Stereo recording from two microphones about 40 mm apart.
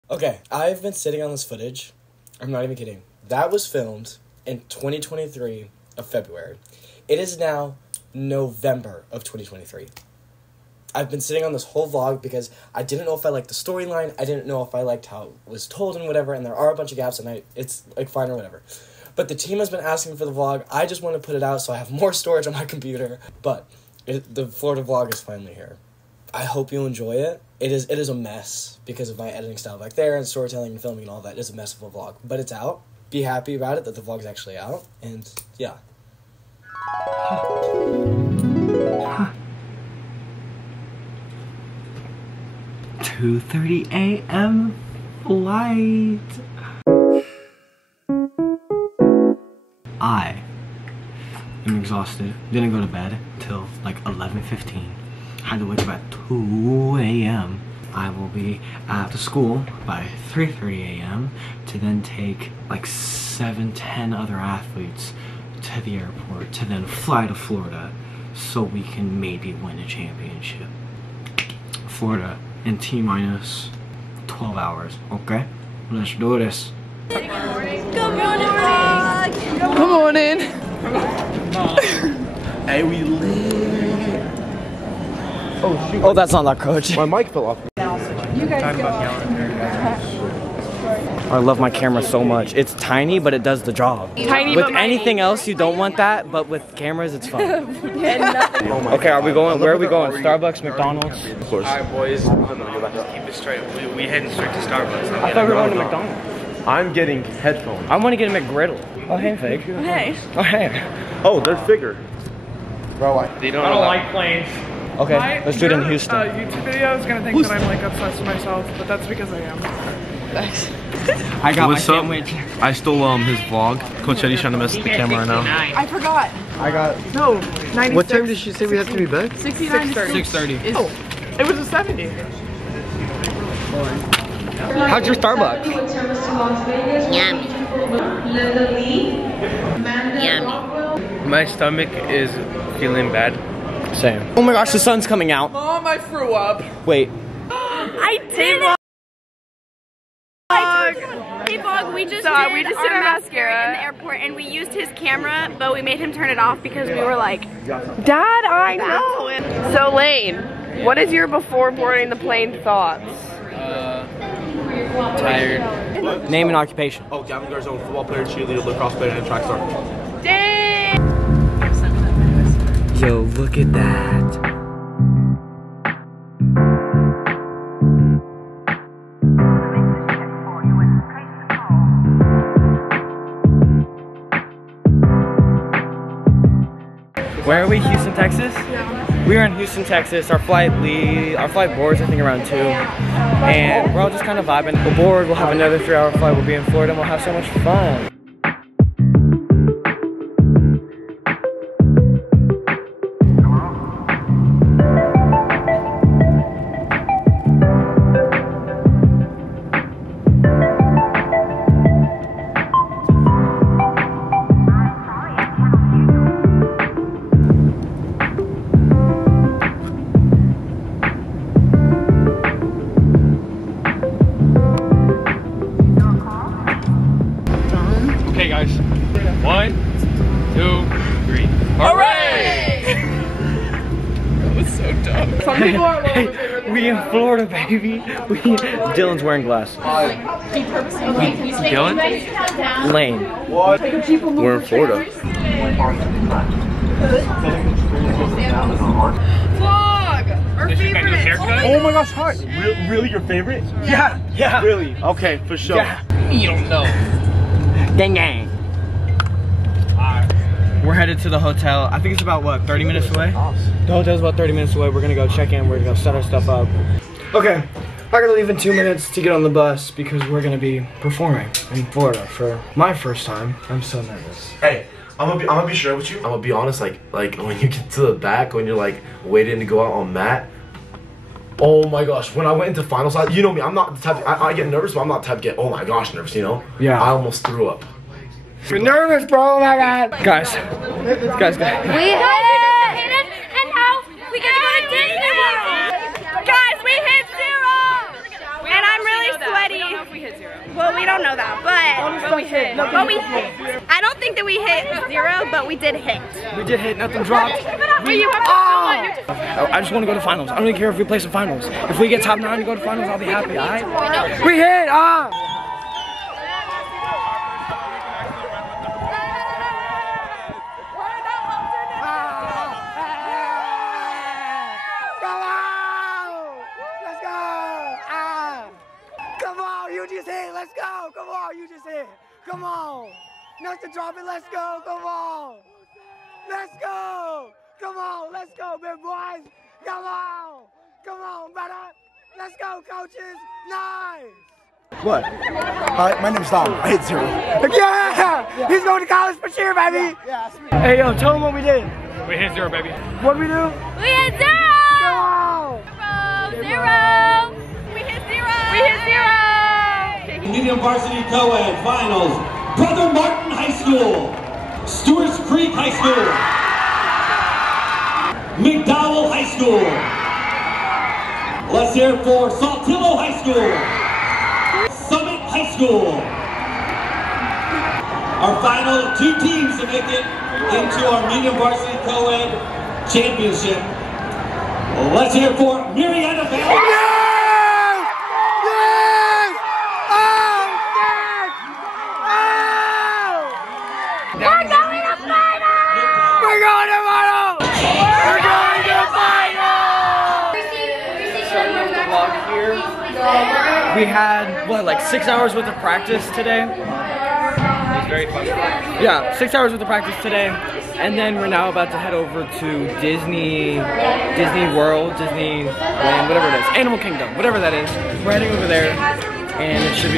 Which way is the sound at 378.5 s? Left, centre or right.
Centre.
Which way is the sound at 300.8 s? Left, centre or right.
Left.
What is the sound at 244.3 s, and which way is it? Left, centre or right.
Speech, centre.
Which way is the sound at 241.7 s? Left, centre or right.
Centre.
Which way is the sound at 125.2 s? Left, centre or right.
Right.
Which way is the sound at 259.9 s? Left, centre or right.
Centre.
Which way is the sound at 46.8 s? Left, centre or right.
Centre.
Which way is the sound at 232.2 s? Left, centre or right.
Centre.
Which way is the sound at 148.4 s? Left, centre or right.
Centre.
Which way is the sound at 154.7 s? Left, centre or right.
Centre.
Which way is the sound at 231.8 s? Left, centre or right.
Centre.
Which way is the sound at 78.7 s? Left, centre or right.
Centre.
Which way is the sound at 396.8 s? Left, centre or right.
Centre.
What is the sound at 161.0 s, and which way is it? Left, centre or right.
Speech, left.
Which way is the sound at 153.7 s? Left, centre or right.
Centre.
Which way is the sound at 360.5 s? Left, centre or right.
Centre.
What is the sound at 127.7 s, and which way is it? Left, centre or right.
Speech, left.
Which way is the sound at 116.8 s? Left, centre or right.
Centre.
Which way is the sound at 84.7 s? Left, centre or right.
Centre.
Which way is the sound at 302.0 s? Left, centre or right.
Right.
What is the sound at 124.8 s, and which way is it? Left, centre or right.
Speech, centre.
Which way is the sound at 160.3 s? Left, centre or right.
Centre.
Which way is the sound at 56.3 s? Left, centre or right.
Centre.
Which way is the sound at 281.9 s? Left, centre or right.
Centre.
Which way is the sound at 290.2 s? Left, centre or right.
Centre.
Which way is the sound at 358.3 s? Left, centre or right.
Centre.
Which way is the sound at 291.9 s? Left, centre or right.
Centre.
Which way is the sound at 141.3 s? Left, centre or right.
Left.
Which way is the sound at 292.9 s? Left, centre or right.
Right.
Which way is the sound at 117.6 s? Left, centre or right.
Centre.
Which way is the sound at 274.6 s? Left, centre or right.
Left.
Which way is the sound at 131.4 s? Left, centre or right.
Centre.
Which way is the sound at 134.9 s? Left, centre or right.
Right.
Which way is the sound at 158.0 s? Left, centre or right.
Left.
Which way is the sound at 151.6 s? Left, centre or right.
Right.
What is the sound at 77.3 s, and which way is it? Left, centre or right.
Music, left.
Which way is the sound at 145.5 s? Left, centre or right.
Right.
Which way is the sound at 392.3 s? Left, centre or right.
Left.